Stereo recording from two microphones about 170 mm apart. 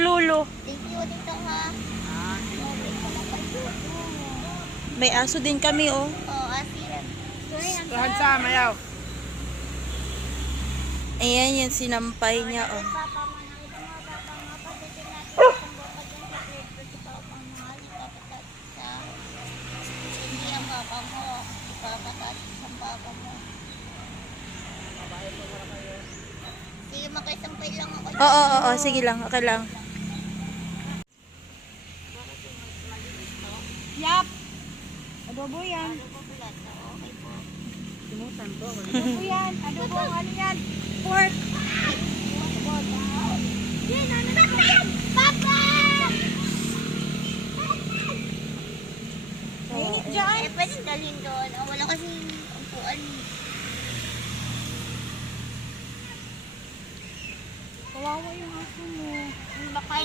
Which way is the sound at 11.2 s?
5° right (ahead or behind).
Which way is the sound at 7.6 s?
40° left (ahead or behind).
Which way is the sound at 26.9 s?
20° left (ahead or behind).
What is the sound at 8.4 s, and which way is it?
Speech, 15° left (ahead or behind).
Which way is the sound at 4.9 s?
15° left (ahead or behind).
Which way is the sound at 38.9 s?
5° left (ahead or behind).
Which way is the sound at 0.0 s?
5° right (ahead or behind).